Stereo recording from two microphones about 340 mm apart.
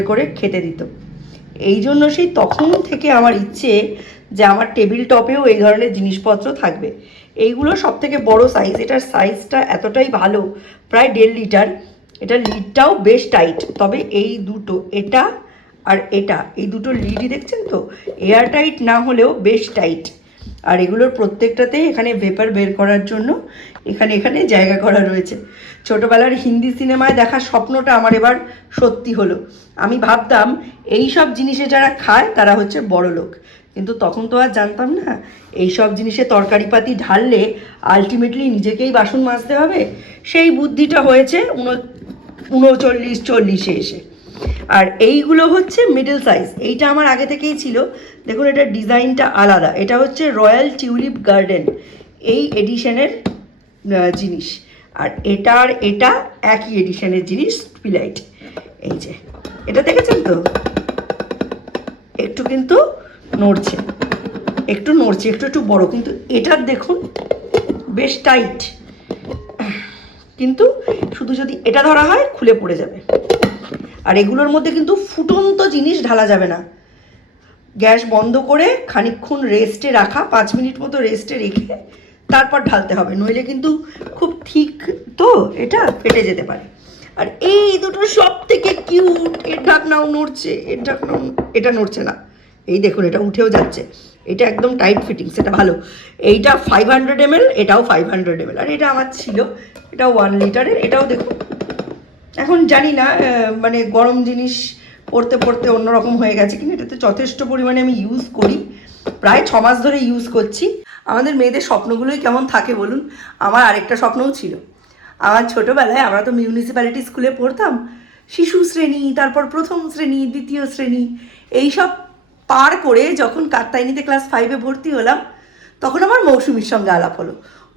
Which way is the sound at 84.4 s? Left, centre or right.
Centre.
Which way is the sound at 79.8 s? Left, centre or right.
Centre.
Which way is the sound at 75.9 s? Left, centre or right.
Left.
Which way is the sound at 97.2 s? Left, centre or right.
Left.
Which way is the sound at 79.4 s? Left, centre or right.
Left.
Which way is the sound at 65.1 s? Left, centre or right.
Centre.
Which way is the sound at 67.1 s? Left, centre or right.
Centre.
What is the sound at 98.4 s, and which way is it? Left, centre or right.
Speech, centre.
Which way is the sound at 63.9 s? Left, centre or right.
Centre.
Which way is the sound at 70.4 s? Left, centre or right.
Centre.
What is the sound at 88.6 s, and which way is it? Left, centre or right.
A woman's voice, centre.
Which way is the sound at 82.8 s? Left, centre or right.
Left.